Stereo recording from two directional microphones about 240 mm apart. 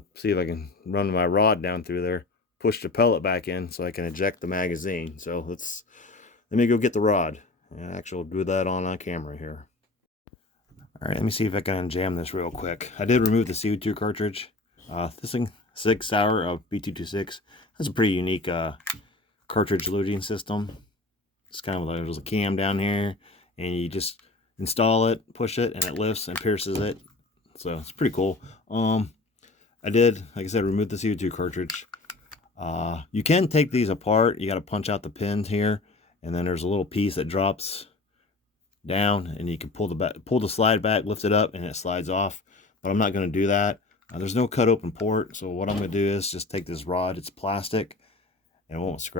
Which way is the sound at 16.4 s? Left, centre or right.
Centre.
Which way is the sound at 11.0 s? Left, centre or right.
Left.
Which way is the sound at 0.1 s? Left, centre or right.
Left.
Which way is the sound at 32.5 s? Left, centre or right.
Left.